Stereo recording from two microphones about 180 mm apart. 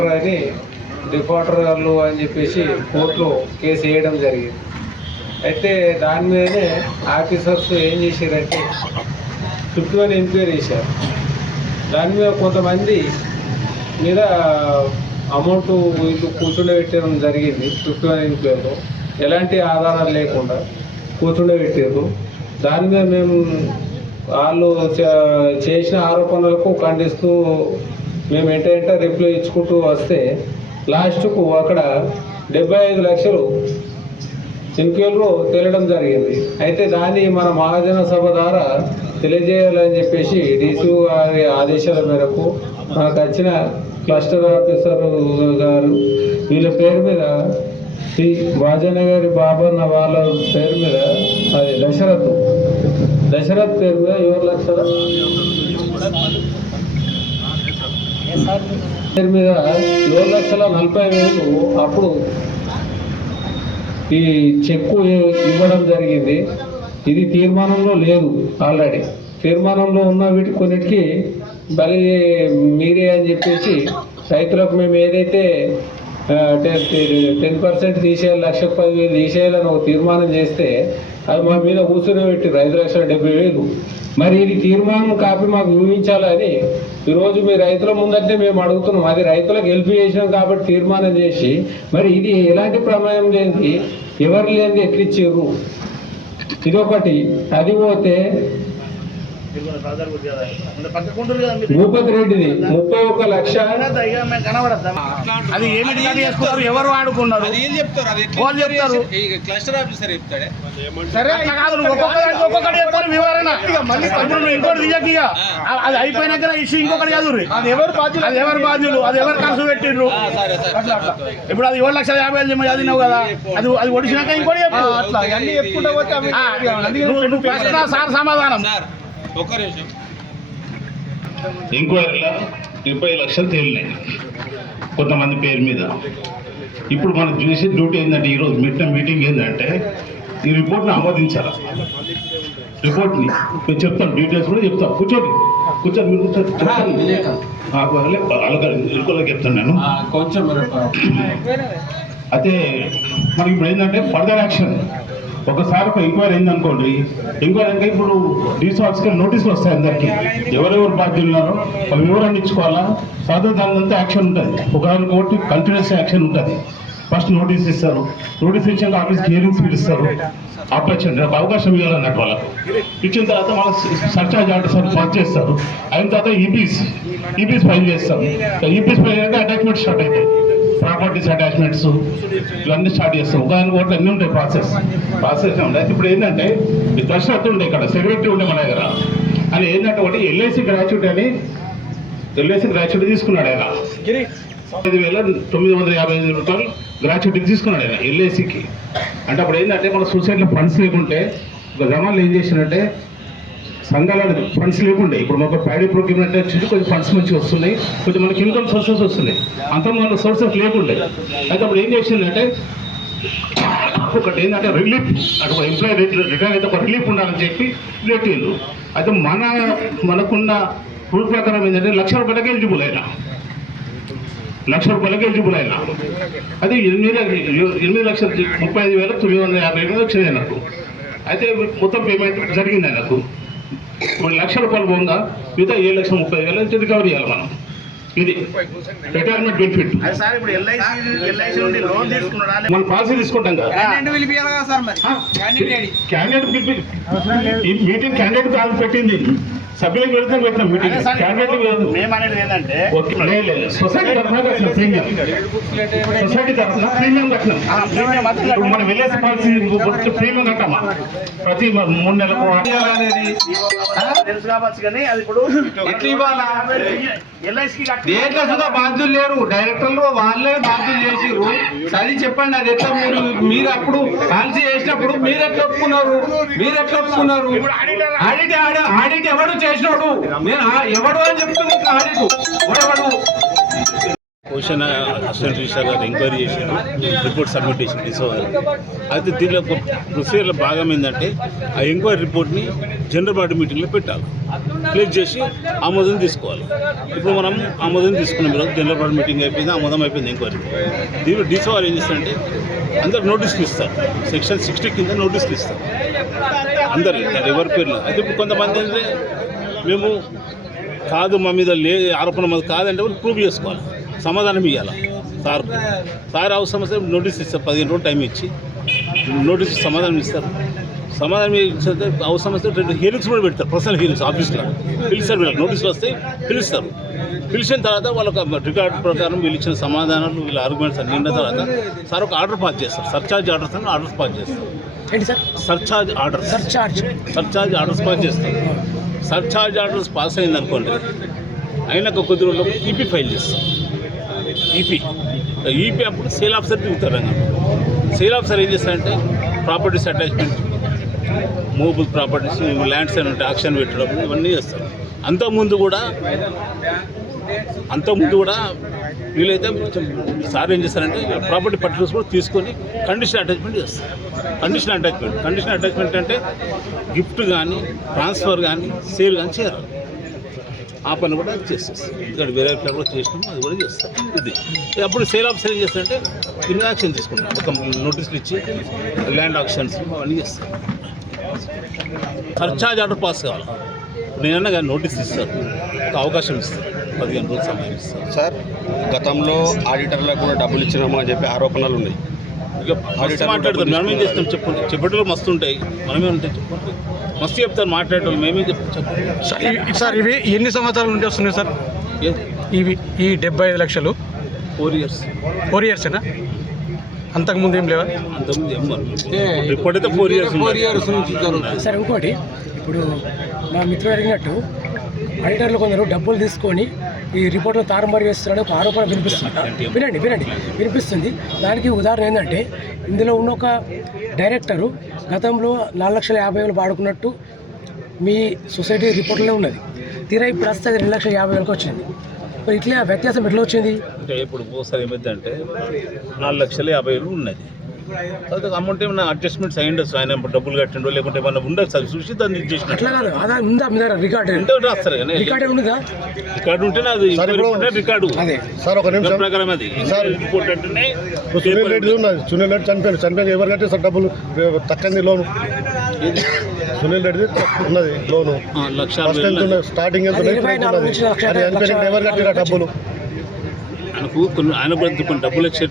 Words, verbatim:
అని డిఫాల్టర్లు అని చెప్పేసి కోర్టులో కేసు వేయడం జరిగింది. అయితే దాని మీదనే ఆఫీసర్స్ ఏం చేశారంటే ఫిఫ్టీ వన్ ఎంక్వైరీ చేశారు. దాని మీద కొంతమంది మీద అమౌంట్ వీళ్ళు కూర్చుండబెట్టడం జరిగింది. ఫిఫ్టీ వన్ ఎంక్వైరీలో ఎలాంటి ఆధారాలు లేకుండా కూర్చుండబెట్టారు. దాని మీద మేము వాళ్ళు చేసిన ఆరోపణలకు ఖండిస్తూ మేము ఏంటంటే రిప్లై ఇచ్చుకుంటూ వస్తే లాస్ట్కు అక్కడ డెబ్బై ఐదు లక్షలు ఎంక్వైరీలో తేలడం జరిగింది. అయితే దాన్ని మన మహాజన సభ ద్వారా తెలియజేయాలని చెప్పేసి డీసీ గారి ఆదేశాల మేరకు నాకు వచ్చిన క్లస్టర్ ఆఫీసర్ గారు వీళ్ళ పేరు మీద శ్రీ వాజనగారి బాబన్న వాళ్ళ పేరు మీద అది దశరథ్ దశరథ్ పేరు మీద ఏడు లక్షల పేరు మీద ఏడు లక్షల నలభై వేలు అప్పుడు ఈ చెక్కు ఇవ్వడం జరిగింది. ఇది తీర్మానంలో లేదు. ఆల్రెడీ తీర్మానంలో ఉన్న వీటి కొన్నిటికి బలి మీరే అని చెప్పేసి రైతులకు మేము ఏదైతే టెన్ టెన్ పర్సెంట్ తీసేయాలి, లక్షకు పదివేలు తీసేయాలని ఒక తీర్మానం చేస్తే అది మా మీద కూర్చుని పెట్టారు ఐదు లక్షల డెబ్బై వేలు. మరి ఇది తీర్మానం కాపీ మాకు ఊహించాలని ఈరోజు మీ రైతుల ముందంటే మేము అడుగుతున్నాం. అది రైతులకు హెల్ప్ చేసినాం కాబట్టి తీర్మానం చేసి మరి ఇది ఎలాంటి ప్రమాదం లేనిది ఎవరు లేనిది ఎట్లిచ్చారు ఇదొకటి. అది పోతే భూపతి రెడ్డిది ముప్పై ఒక్క లక్ష అది ఏమి చేసుకున్నారు, ఎవరు వాడుకున్నారు వాళ్ళు చెప్తారు. క్లస్టర్ ఆఫీసర్ చెప్తాడే సరే కాదు ఒక్కొక్కటి ఒక్కొక్కటి చెప్తారు వివరణ. ఇంకోటి తీయక అది అయిపోయినాక ఇష్యూ ఇంకొకటి చదువు. అది ఎవరు బాధ్యులు అది ఎవరు బాధ్యులు అది ఎవరు ఖర్చు పెట్టిండ్రు. ఇప్పుడు అది ఏడు లక్షల యాభై వేలు చదివినావు కదా, అది అది ఒడిచినాక ఇంకోటి చెప్పు. ప్రశ్న సార్ సమాధానం. ఎంక్వైరీలో ముప్పై లక్షలు తేలినాయి కొంతమంది పేరు మీద. ఇప్పుడు మనం చూసే డ్యూటీ ఏంటంటే ఈరోజు మీటిన మీటింగ్ ఏంటంటే ఈ రిపోర్ట్ని ఆమోదించాలి. రిపోర్ట్ని మేము చెప్తాం, డీటెయిల్స్ కూడా చెప్తాం. కూర్చోండి కూర్చొని మీరు కూర్చొని వాళ్ళకి చెప్తాను నేను కొంచెం. అయితే మనకి ఇప్పుడు ఏంటంటే ఫర్దర్ యాక్షన్ ఒకసారి ఒక ఎంక్వైరీ అయిందనుకోండి, ఎంక్వైరీ అంటే ఇప్పుడు డీసీ ఆఫీస్కి నోటీసులు వస్తాయి అందరికీ ఎవరెవరు బాధ్యులు ఉన్నారో వాళ్ళు వివరణ ఇచ్చుకోవాలా. ఫర్దర్ దానింతా యాక్షన్ ఉంటుంది. ఒకదాని ఒకటి కంటిన్యూస్ యాక్షన్ ఉంటుంది. ఫస్ట్ నోటీస్ ఇస్తారు, నోటీస్ ఇచ్చాక ఆఫీస్కి హియరింగ్స్ పిలుస్తారు, ఆపరేషన్ అవకాశం ఇవ్వాలన్నట్టు వాళ్ళకు. ఇచ్చిన తర్వాత వాళ్ళ సర్చార్జ్ ఆర్డర్ సార్ పాస్ చేస్తారు. అయిన తర్వాత ఈపీస్ ఈపీస్ ఫైల్ చేస్తాం. ఈపీస్ ఫైల్ అయితే అటాచ్మెంట్ స్టార్ట్ అవుతాయి. ప్రాపర్టీస్ అటాచ్మెంట్స్ ఇవన్నీ స్టార్ట్ చేస్తాం. ఒకదాని ఒకటి అన్నీ ఉంటాయి ప్రాసెస్ ప్రాసెస్ ఉంటాయి. ఇప్పుడు ఏంటంటే ఈ క్లస్టర్ ఉండే ఇక్కడ సెక్రటరీ ఉండే మన దగ్గర అని ఏంటంటే ఒకటి ఎల్ఐసి గ్రాట్యుటీ అని ఎల్ఐసి గ్రాట్యుటీ తీసుకున్నాడు ఆయన. ఐదు వేల తొమ్మిది వందల యాభై ఐదు రూపాయలు గ్రాట్యుటీ తీసుకున్నాడు ఆయన ఎల్ఐసికి. అంటే అప్పుడు ఏంటంటే మన సొసైటీలో ఫండ్స్ లేకుంటే ఒక జమాలు ఏం చేసినట్టే సంఘాల ఫండ్స్ లేకుండే ఇప్పుడు మాకు ప్యాడీ ప్రొక్యూర్మెంట్ వచ్చి కొంచెం ఫండ్స్ మంచిగా వస్తున్నాయి, కొంచెం మనకి ఇన్కమ్ సోర్సెస్ వస్తున్నాయి. అంత మన సోర్సెస్ లేకుండే. అయితే అప్పుడు ఏం చేసిందంటే ఒకటి ఏంటంటే రిలీఫ్ అటు ఎంప్లాయీ రిటైర్ అయితే ఒక రిలీఫ్ ఉండాలని చెప్పి పెట్టిండ్రు. అయితే మన మనకున్న రూల్ ప్రకారం ఏంటంటే లక్ష రూపాయలకి ఎలిజిబుల్ అయినా లక్ష రూపాయలకి ఎలిజిబుల్ అయినా అది ఎనిమిది ఎనిమిది లక్షల ముప్పై ఐదు వేల తొమ్మిది వందల యాభై ఎనిమిది వచ్చినాయి నాకు. అయితే మొత్తం పేమెంట్ జరిగింది ఆయనకు. మన లక్ష రూపాయలు పోగా మిగతా ఏడు లక్షల ముప్పై వేల నుంచి రికవరీ చేయాలి మనం. ఇది రిటైర్మెంట్ బెనిఫిట్. మనం పాలసీ తీసుకుంటాం కదా, క్యాండిడేట్ మీటింగ్ క్యాండిడేట్ కాదు పెట్టింది, సభ్యులకు వెళ్తే పెట్టిన మీటింగ్ క్యాండిడేట్ సొసైటీ తరఫున ప్రీమియం సొసైటీ తరఫున ప్రీమియం కట్టినాం. మనం వెళ్ళేసి పాలసీ ప్రీమియం కట్టామా ప్రతి మూడు నెలలకు తెలుసు కావచ్చు. కానీ అది ఇప్పుడు ఎల్ఐసి దేంట్లో సుధా బాధ్యులు లేరు, డైరెక్టర్లు వాళ్ళే బాధ్యులు చేసిరు. అది చెప్పండి, అది ఎట్లా మీరు మీరు అప్పుడు పాలసీ చేసినప్పుడు మీరు ఎట్లా ఒప్పుకున్నారు, మీరు ఎట్లా ఒప్పుకున్నారు? ఆడిట్ ఆడిట్ ఎవడు చేసినాడు, నేను ఎవడు అని చెప్తున్నా. ఆడిట్ ఎవడు క్వశ్చన్ అసిస్టెంట్ రిజిస్టర్ గారు ఎంక్వైరీ చేసారు, రిపోర్ట్ సబ్మిట్ చేసింది డిసోవర్. అయితే దీనిలో ప్రొసీజర్లో భాగం ఏంటంటే ఆ ఎంక్వైరీ రిపోర్ట్ని జనరల్ బాడీ మీటింగ్లో పెట్టాలి, ప్లేస్ చేసి ఆమోదం తీసుకోవాలి. ఇప్పుడు మనం ఆమోదం తీసుకున్నాం, ఈరోజు జనరల్ బాడీ మీటింగ్ అయిపోయింది, ఆమోదం అయిపోయింది ఎంక్వైరీ. దీనిలో డిసోవర్ ఏం చేస్తారంటే అందరు నోటీసులు ఇస్తారు, సెక్షన్ సిక్స్టీ కింద నోటీసులు ఇస్తారు అందరు ఎవరి పేర్లు. అయితే ఇప్పుడు కొంతమంది అంటే మేము కాదు మా మీద లే ఆరోపణ మాది కాదంటే వాళ్ళు ప్రూవ్ చేసుకోవాలి, సమాధానం ఇవ్వాలి సార్. సార్ అవసరం వస్తే నోటీస్ ఇస్తారు, పదిహేను రోజులు టైం ఇచ్చి నోటీస్ సమాధానం ఇస్తారు. సమాధానం ఇస్తే అవసరం వస్తే రెండు హియరింగ్స్ కూడా పెడతారు, పర్సనల్ హియరింగ్స్ ఆఫీస్లో పిలుస్తారు. వీళ్ళకి నోటీసులు వస్తే పిలుస్తారు. పిలిచిన తర్వాత వాళ్ళకి రికార్డు ప్రకారం వీళ్ళు ఇచ్చిన సమాధానాలు వీళ్ళ ఆర్గ్యుమెంట్స్ అన్ని ఉన్న తర్వాత సార్ ఒక ఆర్డర్ పాస్ చేస్తారు, సర్చార్జ్ ఆర్డర్స్ అని ఆర్డర్స్ పాస్ చేస్తారు. Surcharge order surcharge surcharge orders pass చేస్తారు. సర్చార్జ్ ఆర్డర్స్ పాస్ అయింది అనుకోండి, అయినాక కొద్ది రోజుల్లో ఈపీ ఫైల్ చేస్తాం. ఈపీ ఈపీ అప్పుడు సేల్ ఆఫీసర్ దిగుతారు అన్నమాట. సేల్ ఆఫీసర్ ఏం చేస్తారంటే properties attachment, movable properties, lands అని యాక్షన్ పెట్టడం ఇవన్నీ చేస్తారు. అంతకుముందు కూడా అంతకుముందు కూడా వీళ్ళైతే సార్ ఏం చేస్తారంటే ప్రాపర్టీ పర్టికులర్స్ కూడా తీసుకొని కండిషన్ అటాచ్మెంట్ చేస్తారు. కండిషన్ అటాచ్మెంట్ కండిషన్ అటాచ్మెంట్ అంటే గిఫ్ట్ కానీ ట్రాన్స్ఫర్ కానీ సేల్ కానీ చేయాలి. ఆ పని కూడా చేసేస్తాం. ఇక్కడ వేరే ప్లాన్ కూడా చేసినాము, అది కూడా చేస్తాం. ఇది అప్పుడు సేల్ ఆఫీసర్ ఏం చేస్తారంటే ఇన్ యాక్షన్ తీసుకుంటాం, ఒక నోటీసులు ఇచ్చి ల్యాండ్ ఆక్షన్స్ అవన్నీ చేస్తాం. సర్చార్జ్ ఆర్డర్ పాస్ కావాలి. నేనన్నా కానీ నోటీస్ ఇస్తారు, ఒక అవకాశం ఇస్తారు, పదిహేను రోజులు సమయం ఇస్తారు. సార్ గతంలో ఆడిటర్లకు కూడా డబ్బులు ఇచ్చినాము అని చెప్పి ఆరోపణలు ఉన్నాయి. ఇక మాట్లాడతారు, మేమేం చేస్తాం చెప్పండి. చెప్పేటోళ్ళు మస్తు ఉంటాయి, మనమే ఉంటాయి చెప్పండి. మస్తు చెప్తారు మాట్లాడేటోళ్ళు, మేమేం చెప్తాం చెప్పండి. సార్ ఇవి ఎన్ని సంవత్సరాల నుండి వస్తున్నాయి సార్ ఇవి ఈ డెబ్బై ఐదు లక్షలు? Four years four ఇయర్సేనా? అంతకుముందు ఏం లేవా? అంతకుముందు ఏం ఇప్పుడైతే ఫోర్ ఇయర్స్ ఫోర్ ఇయర్స్ నుంచి సార్. ఇంకోటి ఇప్పుడు మా మిత్రుడు అడిగినట్టు ఆడిటర్లు కొందరు డబ్బులు తీసుకొని ఈ రిపోర్ట్లో తారుమారు చేస్తున్నాడు ఒక ఆరోపణ వినిపిస్తుంది. వినండి వినండి వినిపిస్తుంది. దానికి ఉదాహరణ ఏంటంటే ఇందులో ఉన్న ఒక డైరెక్టరు గతంలో నాలుగు లక్షల యాభై వేలు వాడుకున్నట్టు మీ సొసైటీ రిపోర్ట్లో ఉన్నది. తీరా ఇప్పుడు వస్తే అది రెండు లక్షల యాభై వేలకు వచ్చింది. మరి ఇట్లా వ్యత్యాసం ఎట్లా వచ్చింది అంటే ఇప్పుడు ఒకసారి ఏమైందంటే నాలుగు లక్షల యాభై వేలు ఉన్నది, అదే అమౌంట్ ఏమైనా అడ్జస్ట్మెంట్స్ అయ్యిండొచ్చు, ఆయన డబ్బులు కట్టిండో లేకుంటే ఏమన్నా ఉండొచ్చు, అది చూసి దాన్ని ఇది చేసిన అట్లా కాదు. అదా ఉందా మీ దగ్గర రికార్డు ఉంటే రాస్తారు కానీ రికార్డు ఉండదా? రికార్డు ఉంటేనే అది రికార్డు అదే సార్. ఒక నిమిషం ప్రకారం అది రిపోర్ట్ అంటేనే సునీల్ రెడ్డి ఉన్నది. సునీల్ రెడ్డి చనిపోయారు, చనిపోయి ఎవరు కట్టే సార్ డబ్బులు తక్కంది లోను? సునీల్ రెడ్డి ఉన్నది లోను లక్ష స్టార్టింగ్ ఎంత ఎవరు కట్టిరా డబ్బులు? ఆయనకు కొన్ని ఆయన కొన్ని డబ్బులు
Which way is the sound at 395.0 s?
Centre (ahead or behind).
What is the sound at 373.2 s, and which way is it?
Speech, 90° left.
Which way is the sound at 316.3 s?
10° left (ahead or behind).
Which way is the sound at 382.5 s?
5° left (ahead or behind).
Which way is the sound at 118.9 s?
10° left (ahead or behind).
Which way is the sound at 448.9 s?
20° right (ahead or behind).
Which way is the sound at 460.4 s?
90° left.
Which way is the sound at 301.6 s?
10° left (ahead or behind).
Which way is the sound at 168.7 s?
45° left (ahead or behind).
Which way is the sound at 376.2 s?
90° left.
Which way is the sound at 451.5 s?
25° right (ahead or behind).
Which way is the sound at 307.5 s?
10° left (ahead or behind).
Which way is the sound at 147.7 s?
50° left (ahead or behind).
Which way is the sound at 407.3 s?
30° left (ahead or behind).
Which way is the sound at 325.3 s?
5° left (ahead or behind).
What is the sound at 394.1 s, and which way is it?
A man's voice, 30° left (ahead or behind).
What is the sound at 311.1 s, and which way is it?
A man's voice, 10° left (ahead or behind).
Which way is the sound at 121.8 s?
Centre (ahead or behind).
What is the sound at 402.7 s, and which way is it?
Speech, 25° left (ahead or behind).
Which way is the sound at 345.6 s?
Centre (ahead or behind).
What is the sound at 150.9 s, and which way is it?
Speech, 50° left (ahead or behind).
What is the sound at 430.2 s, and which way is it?
A woman's voice, 90° left.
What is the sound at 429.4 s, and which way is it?
A man's voice, 70° left (ahead or behind).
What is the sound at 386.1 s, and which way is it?
A man's voice, 5° left (ahead or behind).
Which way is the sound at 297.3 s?
5° left (ahead or behind).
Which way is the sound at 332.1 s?
5° left (ahead or behind).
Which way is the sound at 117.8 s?
35° left (ahead or behind).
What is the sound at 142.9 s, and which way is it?
Speech, 45° left (ahead or behind).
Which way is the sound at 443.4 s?
70° left (ahead or behind).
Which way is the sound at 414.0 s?
75° left (ahead or behind).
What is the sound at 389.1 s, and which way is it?
Speech, 65° left (ahead or behind).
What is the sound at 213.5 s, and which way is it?
A man's voice, 55° left (ahead or behind).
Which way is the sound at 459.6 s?
25° right (ahead or behind).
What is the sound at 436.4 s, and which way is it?
Speech, 10° left (ahead or behind).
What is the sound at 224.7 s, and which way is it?
A man's voice, 50° left (ahead or behind).